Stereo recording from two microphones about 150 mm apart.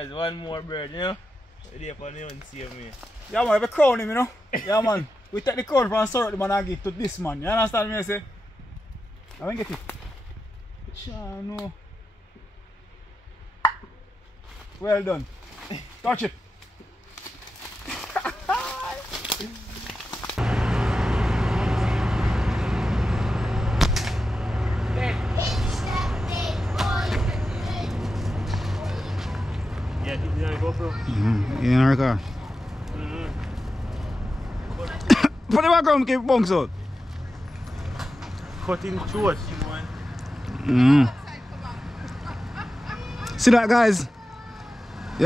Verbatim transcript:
There's one more bird, you know? They're for the unsaved me. Yeah man, we crown him, you know? Yeah man. We take the crown from Sorot the man and give to this man. You understand me I say? I want to get it. Sure, no. Well done. Touch it. Yeah, you want to go through? Mm-hmm. In our car. Mm-hmm. Put the background, keep bunks out. Cutting short. Mm-hmm. See that, guys?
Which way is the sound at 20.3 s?
5° right (ahead or behind).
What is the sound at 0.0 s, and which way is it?
A man's voice, 35° left (ahead or behind).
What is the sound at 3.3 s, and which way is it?
Speech, 5° left (ahead or behind).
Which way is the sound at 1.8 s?
50° left (ahead or behind).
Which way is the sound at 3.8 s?
15° left (ahead or behind).